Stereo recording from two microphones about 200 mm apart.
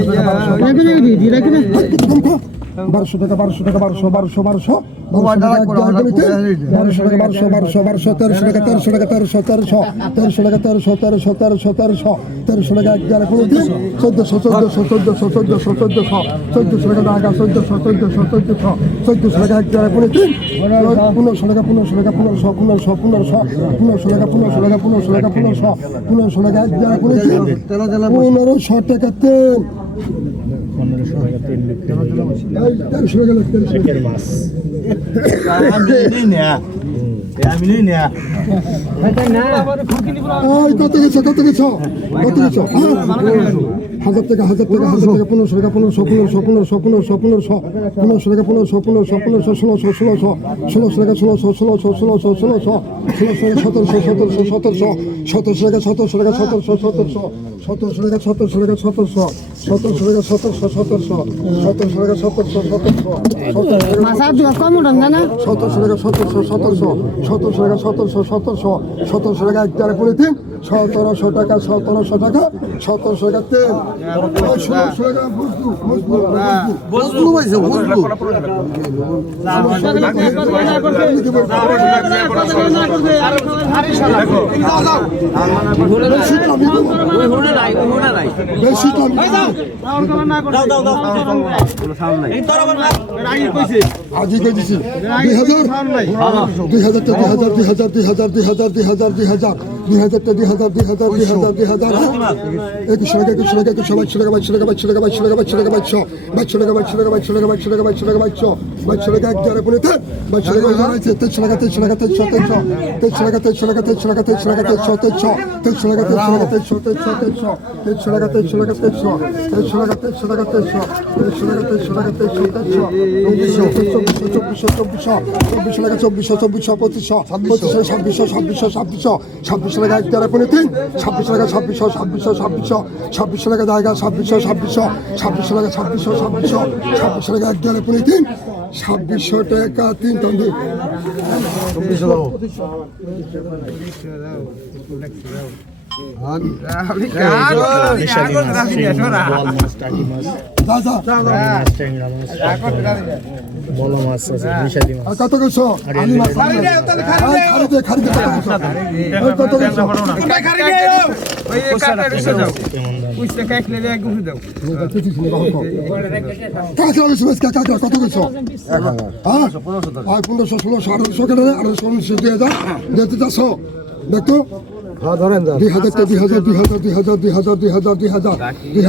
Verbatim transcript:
বারোশো টাকা বারোশো টাকা বারোশো বারোশো বারোশো বারোশো টাকা বারোশো বারোশো বারোশো তেরোশো টাকা তেরোশো টাকা তেরোশো তেরোশো তেরোশো টাকা তেরোশো তেরোশো তেরোশো তেরোশো তেরোশো টাকা এক জায়গা করে দিন চোদ্দশো চোদ্দশো চোদ্দশো চোদ্দশো চোদ্দশো চোদ্দশো টাকা টাকা চোদ্দশো চোদ্দশো চোদ্দশো চোদ্দশো টাকা এক জায়গা করে দিন পনেরোশো টাকা পনেরোশো টাকা পনেরোশো পনেরোশো পনেরোশো পনেরোশো টাকা পনেরোশো টাকা পনেরোশো টাকা পনেরোশো পনেরোশো টাকা এক জায়গা করে দিন পনেরোশো টাকা তিন পনেরোশো টাকা তিন তেরোশো টাকা মাছ কত গেছো কত গেছো কত গেছো হাজার টাকা হাজার টাকা হাজার টাকা পনেরোশো টাকা পনেরোশো পনেরোশো পনেরোশো পনেরোশো পনেরোশো পনেরোশো টাকা পনেরোশো পনেরোশো পনেরোশো ষোলোশো ষোলোশো ষোলোশো টাকা ষোলোশো ষোলোশো ষোলোশো ষোলোশো ষোলোশো সতেরোশো সতেরোশো সতেরোশো সতেরোশো টাকা সতেরোশো টাকা সতেরোশো সতেরোশো সতেরোশো টাকা সতেরোশো টাকা সতেরোশো সতেরোশো টাকা সতেরোশো সতেরোশো সতেরোশো টাকা সতেরোশো সতেরোশো সতেরোশো সতেরোশো টাকা সতেরোশো সতেরোশো সতেরোশো টাকা এক টাকা করে দিন সতেরোশো টাকা সতেরোশো টাকা সতেরোশো টাকা তেল ষোলোশো টাকা দুই হাজার দুই হাজার দুই হাজার দুই হাজার দুই হাজার দুই হাজার দুই হাজার দুই হাজার দুই হাজার দুই হাজার দুই হাজার দুই হাজার একুশশো টাকা একুশশো টাকা একুশশো বাইশশো টাকা বাইশশো টাকা বাইশশো টাকা বাইশশো টাকা বাইশশো টাকা বাইশশো বাইশশো টাকা বাইশশো টাকা বাইশশো টাকা বাইশশো টাকা বাইশশো টাকা বাইশশো বাইশশো টাকা এক জায়গায় পড়ে বাইশশো টাকা হয়েছে তেইশশো টাকা তেইশশো টাকা তেইশশো তেইশশো তেইশশো টাকা তেইশশো টাকা তেইশশো টাকা তেইশশো টাকা তেইশশো তেইশশো তেইশশো টাকা তেইশশো তেইশশো তেইশশো টাকা তেইশশো তেইশশো টাকা তেইশশো তেইশশো টাকা তেইশশো তেইশশো টাকা তেইশশো তেইশশো চব্বিশশো চব্বিশশো টাকা চব্বিশশো চব্বিশশো পঁচিশশো পঁচিশশো ছাব্বিশশো ছাব্বিশশো ছাব্বিশশো ছাব্বিশশো টাকা এক টাকা পনেরো তিন ছাব্বিশশো টাকা ছাব্বিশশো ছাব্বিশশো ছাব্বিশশো ছাব্বিশশো টাকা জায়গা ছাব্বিশশো ছাব্বিশশো ছাব্বিশশো টাকা ছাব্বিশশো ছাব্বিশশো ছাব্বিশশো টাকা এক টাকা পনেরো তিন ছাব্বিশশো টাকা তিন তন্দ্র কত করছো পনেরোশো ষোলোশো আঠারোশো আঠারোশো উনিশশো দুই হাজার যেতে চারশো দেখতো দুই হাজার দুই হাজার দুই হাজার দুই হাজার দুই হাজার দুই হাজার দুই হাজার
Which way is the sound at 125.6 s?
40° left (ahead or behind).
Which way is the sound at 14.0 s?
20° left (ahead or behind).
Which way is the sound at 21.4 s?
40° left (ahead or behind).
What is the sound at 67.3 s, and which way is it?
Speech, 20° left (ahead or behind).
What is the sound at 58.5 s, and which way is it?
Speech, 35° left (ahead or behind).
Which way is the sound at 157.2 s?
35° left (ahead or behind).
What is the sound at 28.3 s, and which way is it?
A man's voice, 45° left (ahead or behind).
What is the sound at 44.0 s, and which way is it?
Speech, 45° left (ahead or behind).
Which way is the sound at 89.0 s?
40° left (ahead or behind).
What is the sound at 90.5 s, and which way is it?
A man's voice, 55° left (ahead or behind).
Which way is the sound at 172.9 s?
60° left (ahead or behind).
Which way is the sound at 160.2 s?
45° left (ahead or behind).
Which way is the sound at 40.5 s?
40° left (ahead or behind).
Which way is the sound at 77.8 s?
5° left (ahead or behind).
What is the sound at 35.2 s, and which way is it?
Speech, 65° left (ahead or behind).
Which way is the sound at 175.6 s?
55° left (ahead or behind).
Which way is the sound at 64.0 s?
55° left (ahead or behind).